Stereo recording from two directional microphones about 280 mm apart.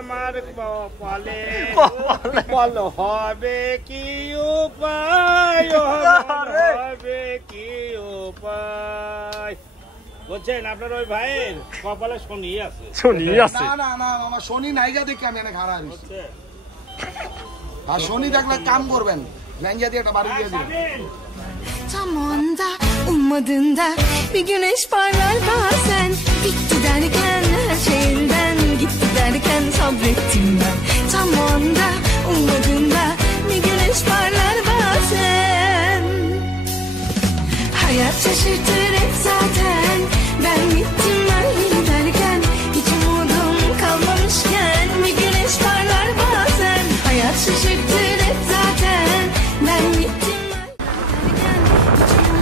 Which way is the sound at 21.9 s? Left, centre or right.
Centre.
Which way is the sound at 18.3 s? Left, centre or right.
Right.